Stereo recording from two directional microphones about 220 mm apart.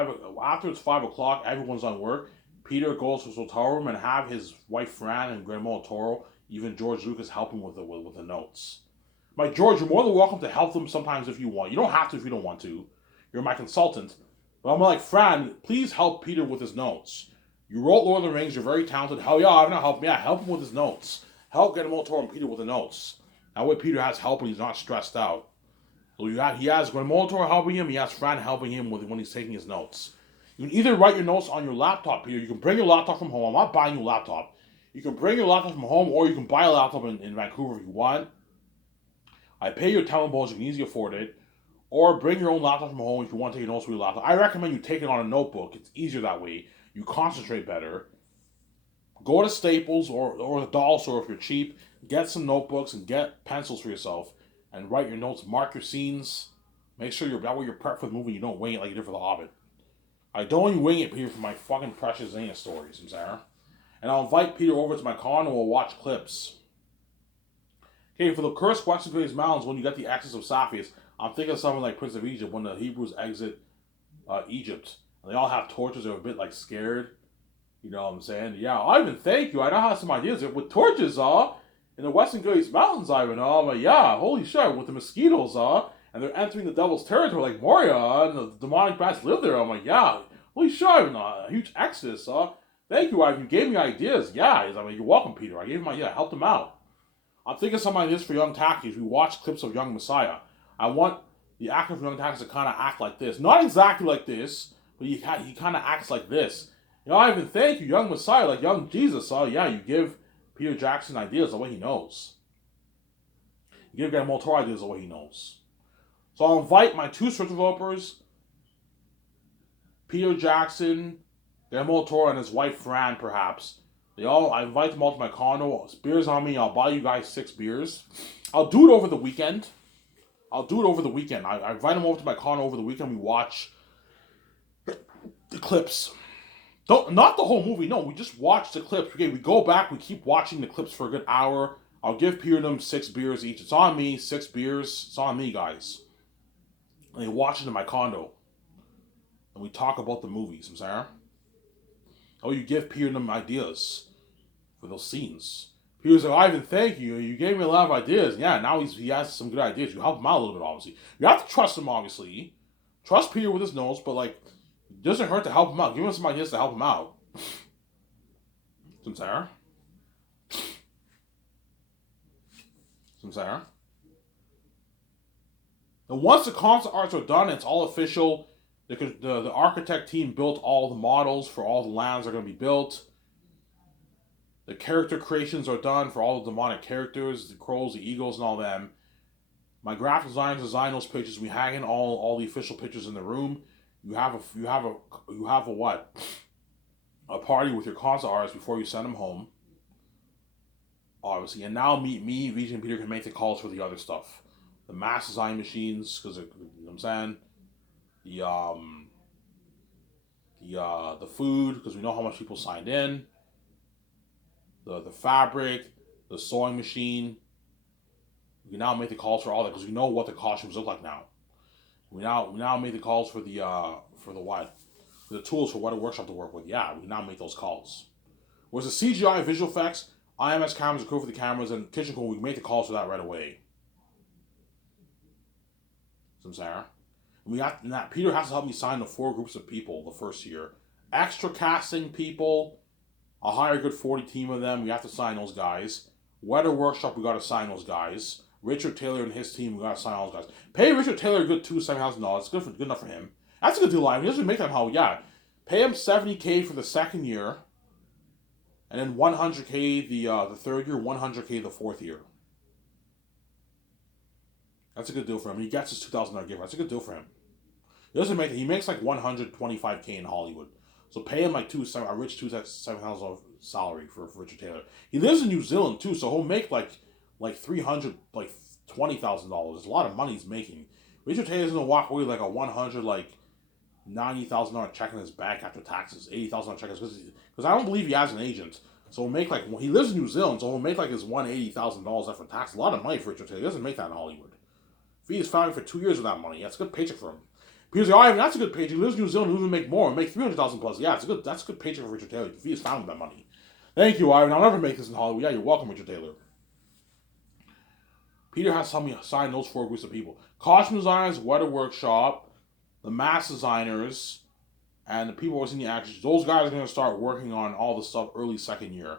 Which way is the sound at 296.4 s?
20° left (ahead or behind).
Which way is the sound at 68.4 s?
15° left (ahead or behind).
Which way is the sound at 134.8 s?
25° left (ahead or behind).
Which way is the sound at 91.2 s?
20° left (ahead or behind).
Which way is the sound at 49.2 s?
20° left (ahead or behind).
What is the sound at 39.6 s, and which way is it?
Speech, 20° left (ahead or behind).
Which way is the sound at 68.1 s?
20° left (ahead or behind).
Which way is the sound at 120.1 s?
20° left (ahead or behind).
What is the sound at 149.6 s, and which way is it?
Speech, 20° left (ahead or behind).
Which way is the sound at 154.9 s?
20° left (ahead or behind).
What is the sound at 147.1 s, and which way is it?
Speech, 15° left (ahead or behind).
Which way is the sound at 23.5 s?
15° left (ahead or behind).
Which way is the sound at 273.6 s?
20° left (ahead or behind).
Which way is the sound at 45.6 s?
15° left (ahead or behind).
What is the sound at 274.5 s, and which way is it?
Speech, 20° left (ahead or behind).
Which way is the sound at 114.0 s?
20° left (ahead or behind).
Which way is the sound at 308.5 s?
20° left (ahead or behind).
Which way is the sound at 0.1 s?
20° left (ahead or behind).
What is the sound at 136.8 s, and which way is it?
Speech, 15° left (ahead or behind).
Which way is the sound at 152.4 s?
20° left (ahead or behind).